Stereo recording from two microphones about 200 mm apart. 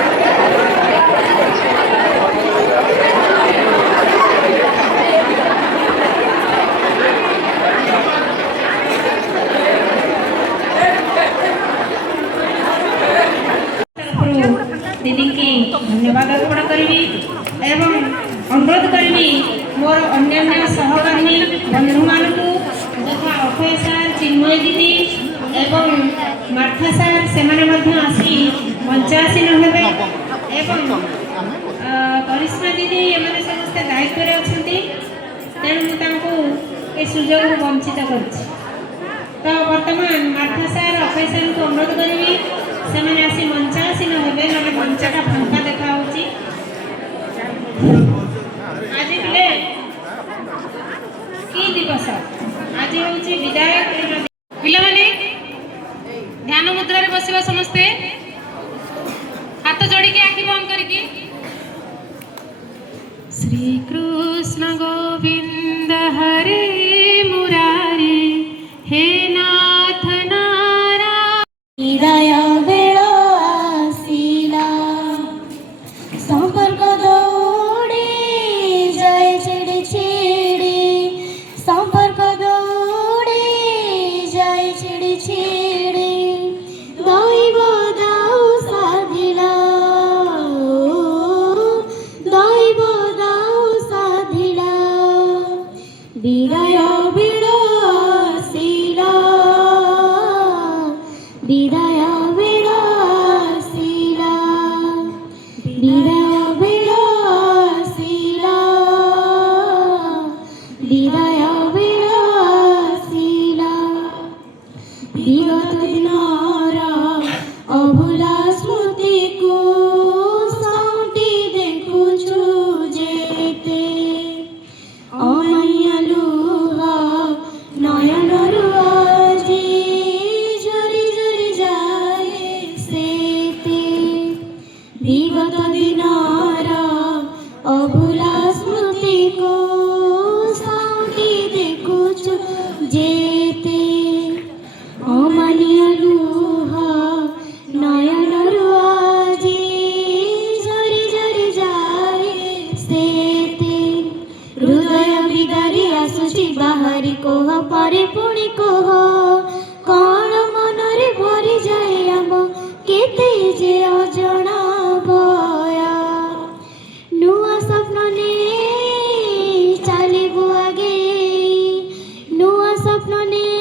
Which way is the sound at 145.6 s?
25° right (ahead or behind).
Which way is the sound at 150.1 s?
25° right (ahead or behind).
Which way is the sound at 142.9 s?
25° right (ahead or behind).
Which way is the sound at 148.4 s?
25° right (ahead or behind).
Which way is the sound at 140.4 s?
25° right (ahead or behind).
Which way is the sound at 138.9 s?
25° right (ahead or behind).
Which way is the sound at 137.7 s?
25° right (ahead or behind).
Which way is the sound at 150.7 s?
25° right (ahead or behind).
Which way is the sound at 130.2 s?
25° right (ahead or behind).